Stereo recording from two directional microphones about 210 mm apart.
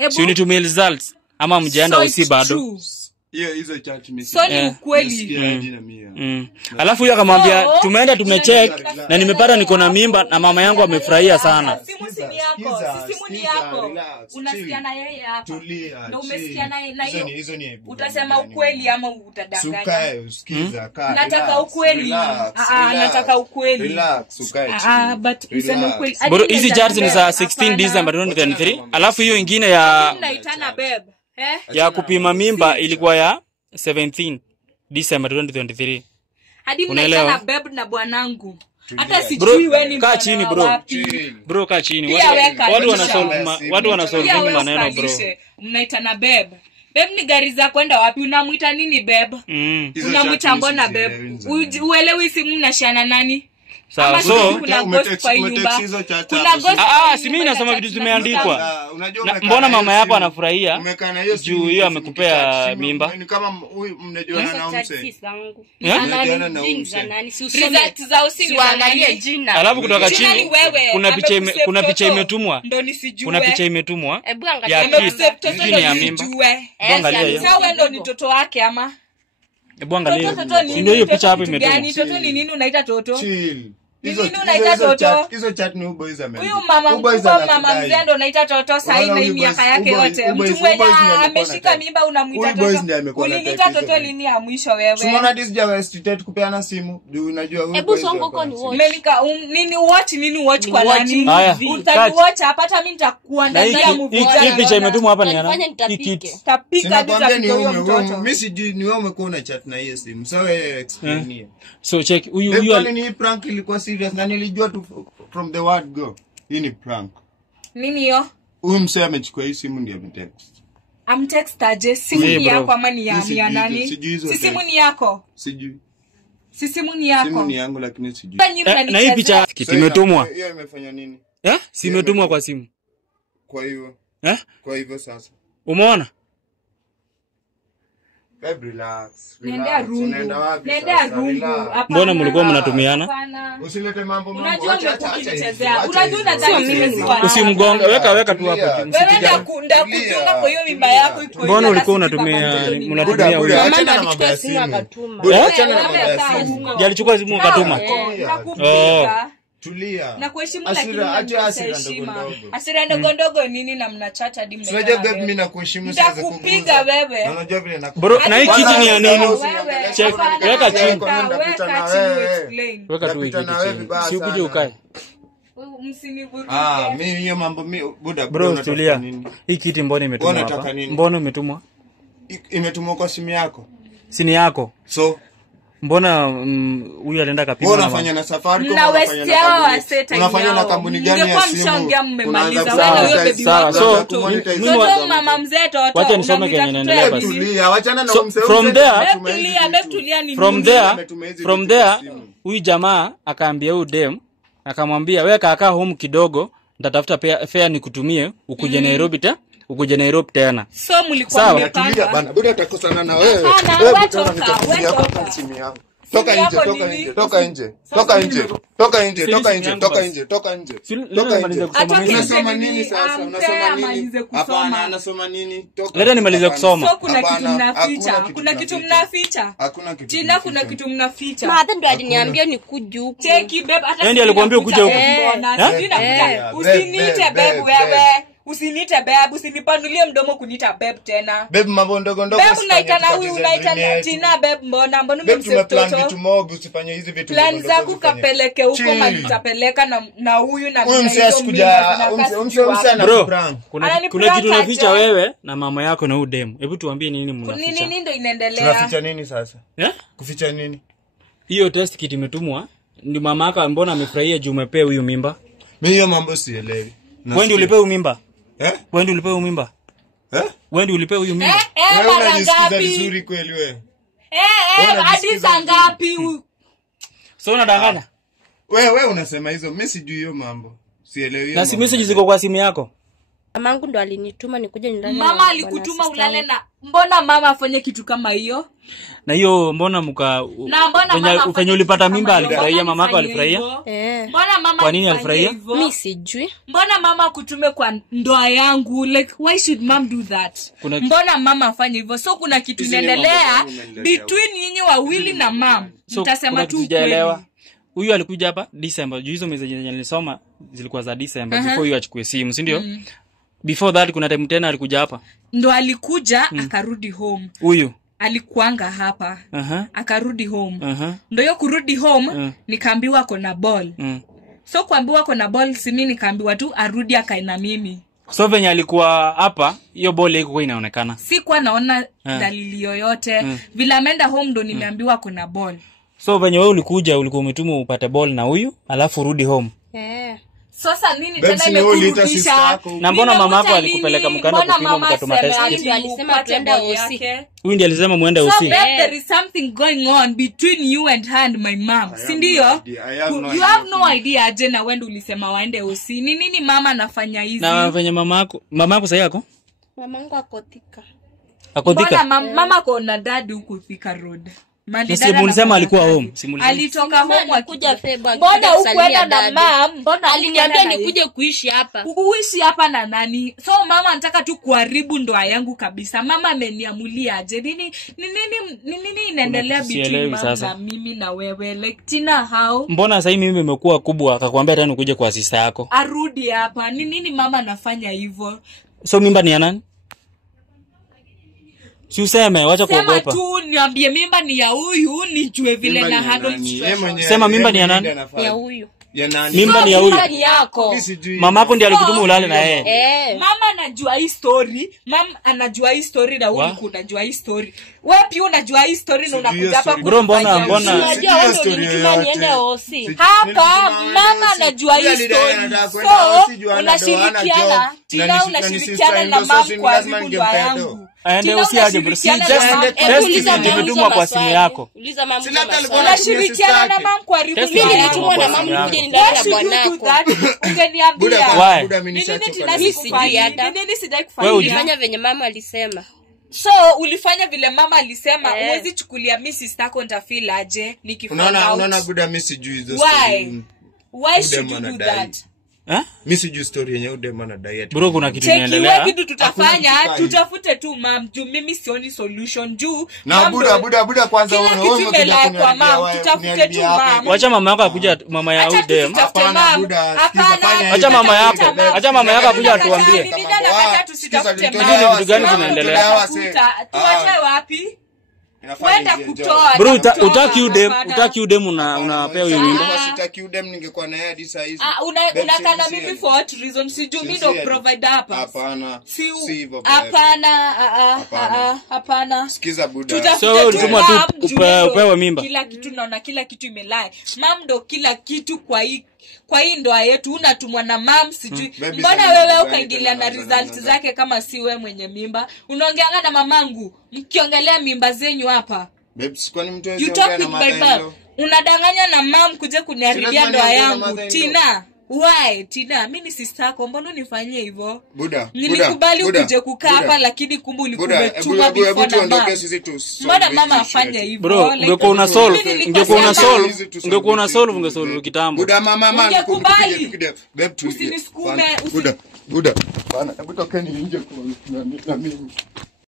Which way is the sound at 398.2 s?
50° left (ahead or behind).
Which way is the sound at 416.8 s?
40° left (ahead or behind).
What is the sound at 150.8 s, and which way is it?
A man's voice, 25° right (ahead or behind).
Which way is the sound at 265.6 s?
25° left (ahead or behind).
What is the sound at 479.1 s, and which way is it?
Speech, 55° left (ahead or behind).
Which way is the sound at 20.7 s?
55° left (ahead or behind).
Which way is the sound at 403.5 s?
25° right (ahead or behind).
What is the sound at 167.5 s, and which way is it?
A man's voice, 35° right (ahead or behind).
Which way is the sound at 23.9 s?
50° left (ahead or behind).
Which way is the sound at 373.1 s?
45° left (ahead or behind).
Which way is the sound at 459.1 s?
45° left (ahead or behind).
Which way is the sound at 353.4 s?
15° left (ahead or behind).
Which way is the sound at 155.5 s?
55° right (ahead or behind).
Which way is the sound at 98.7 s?
40° right (ahead or behind).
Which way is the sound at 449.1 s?
35° left (ahead or behind).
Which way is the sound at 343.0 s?
10° right (ahead or behind).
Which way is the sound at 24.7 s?
40° left (ahead or behind).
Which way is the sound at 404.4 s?
15° left (ahead or behind).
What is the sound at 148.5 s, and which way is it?
Speech, 55° right (ahead or behind).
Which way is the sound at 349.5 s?
40° left (ahead or behind).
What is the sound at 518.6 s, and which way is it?
Speech, 55° left (ahead or behind).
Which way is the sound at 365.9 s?
50° left (ahead or behind).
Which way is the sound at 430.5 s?
55° left (ahead or behind).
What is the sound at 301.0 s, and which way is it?
A man's voice, 50° left (ahead or behind).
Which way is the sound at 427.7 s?
35° left (ahead or behind).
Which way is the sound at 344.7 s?
15° right (ahead or behind).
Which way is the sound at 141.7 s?
30° right (ahead or behind).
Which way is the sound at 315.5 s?
55° left (ahead or behind).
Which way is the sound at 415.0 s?
55° left (ahead or behind).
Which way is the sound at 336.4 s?
30° left (ahead or behind).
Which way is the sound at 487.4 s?
50° left (ahead or behind).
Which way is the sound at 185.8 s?
15° right (ahead or behind).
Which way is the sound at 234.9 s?
55° left (ahead or behind).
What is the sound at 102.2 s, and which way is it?
Speech, 10° right (ahead or behind).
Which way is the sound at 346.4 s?
50° left (ahead or behind).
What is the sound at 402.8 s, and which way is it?
Speech, 45° left (ahead or behind).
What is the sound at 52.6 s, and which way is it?
Speech, 20° left (ahead or behind).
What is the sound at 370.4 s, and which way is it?
A woman's voice, 10° left (ahead or behind).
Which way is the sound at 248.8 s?
25° left (ahead or behind).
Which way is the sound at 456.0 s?
30° left (ahead or behind).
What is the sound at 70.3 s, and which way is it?
Speech, 45° left (ahead or behind).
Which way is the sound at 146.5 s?
50° right (ahead or behind).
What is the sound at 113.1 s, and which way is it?
Speech, 55° left (ahead or behind).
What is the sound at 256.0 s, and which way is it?
Speech, 45° left (ahead or behind).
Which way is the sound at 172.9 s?
20° right (ahead or behind).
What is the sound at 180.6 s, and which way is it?
A man's voice, 35° right (ahead or behind).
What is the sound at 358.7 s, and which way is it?
A woman's voice, 45° left (ahead or behind).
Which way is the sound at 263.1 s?
20° right (ahead or behind).